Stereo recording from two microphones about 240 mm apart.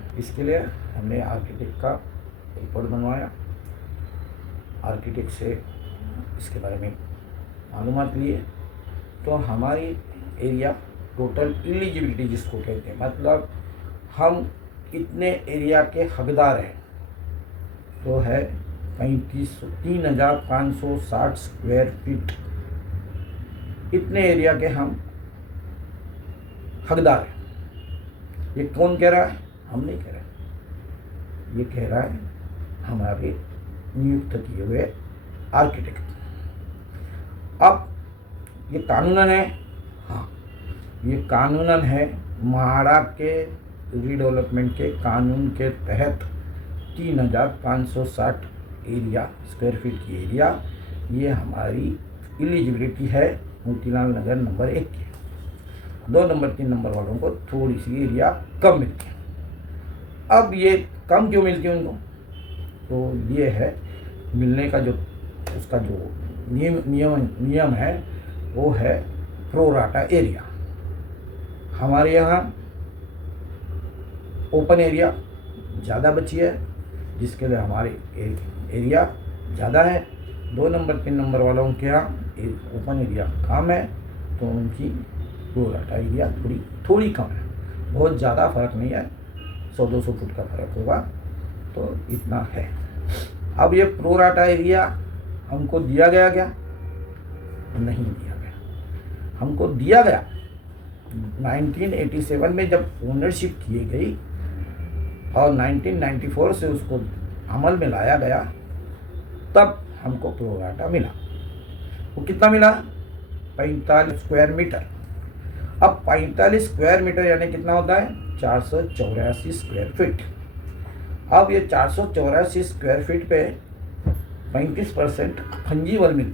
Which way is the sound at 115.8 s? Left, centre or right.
Right.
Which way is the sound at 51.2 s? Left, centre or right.
Right.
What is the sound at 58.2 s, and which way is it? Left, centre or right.
Speech, right.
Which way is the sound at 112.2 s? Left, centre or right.
Right.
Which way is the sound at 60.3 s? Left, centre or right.
Right.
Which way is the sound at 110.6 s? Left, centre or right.
Right.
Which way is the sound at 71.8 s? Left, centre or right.
Right.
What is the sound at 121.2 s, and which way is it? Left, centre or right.
Speech, right.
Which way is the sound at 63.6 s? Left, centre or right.
Right.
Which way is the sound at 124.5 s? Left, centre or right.
Right.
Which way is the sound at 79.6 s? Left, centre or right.
Right.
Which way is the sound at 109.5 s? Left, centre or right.
Right.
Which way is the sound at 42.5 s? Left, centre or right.
Right.